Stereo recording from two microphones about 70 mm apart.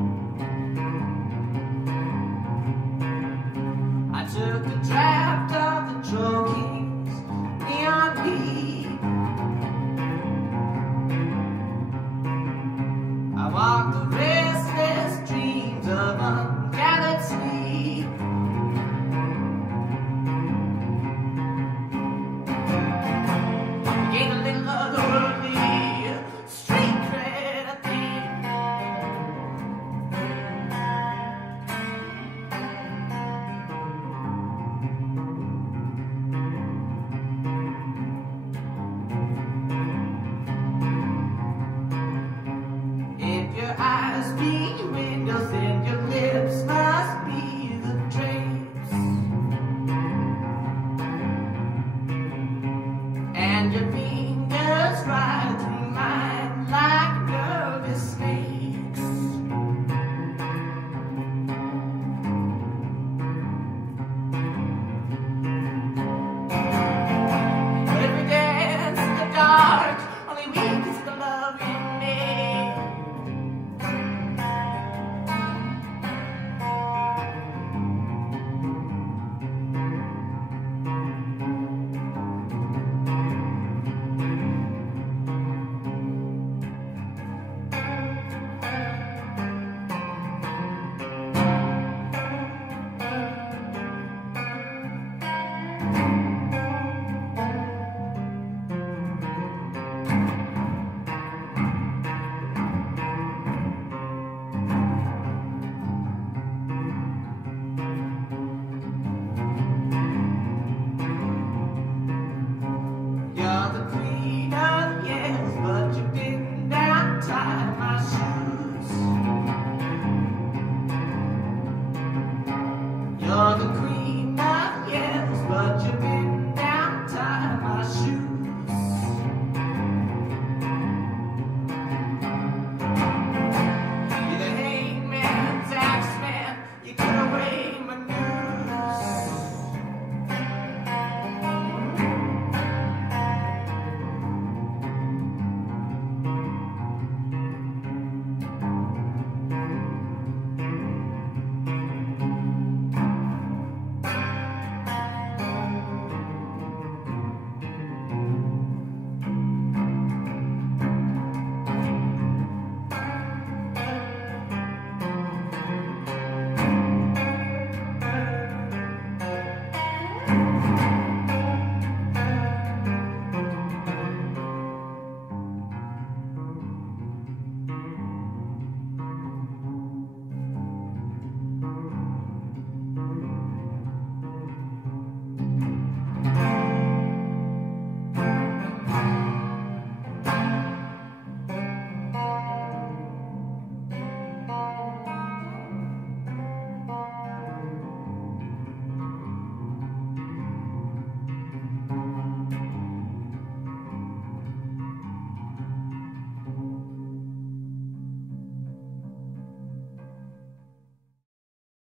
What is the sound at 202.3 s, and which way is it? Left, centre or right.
Music, left.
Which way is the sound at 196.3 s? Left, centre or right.
Left.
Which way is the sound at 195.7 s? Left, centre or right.
Left.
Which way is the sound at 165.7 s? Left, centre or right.
Left.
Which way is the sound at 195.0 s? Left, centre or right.
Centre.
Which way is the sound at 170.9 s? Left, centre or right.
Left.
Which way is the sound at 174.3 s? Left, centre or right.
Left.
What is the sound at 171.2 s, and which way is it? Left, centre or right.
Music, left.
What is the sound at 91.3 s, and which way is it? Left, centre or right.
Music, left.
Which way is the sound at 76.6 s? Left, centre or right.
Left.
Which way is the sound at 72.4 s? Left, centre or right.
Centre.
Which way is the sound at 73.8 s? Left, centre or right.
Left.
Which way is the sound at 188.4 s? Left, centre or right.
Left.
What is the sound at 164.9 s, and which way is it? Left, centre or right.
Music, left.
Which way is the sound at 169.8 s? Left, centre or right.
Left.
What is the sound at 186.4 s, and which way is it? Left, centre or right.
Music, left.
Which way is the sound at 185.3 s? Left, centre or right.
Left.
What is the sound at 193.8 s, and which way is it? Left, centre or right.
Music, left.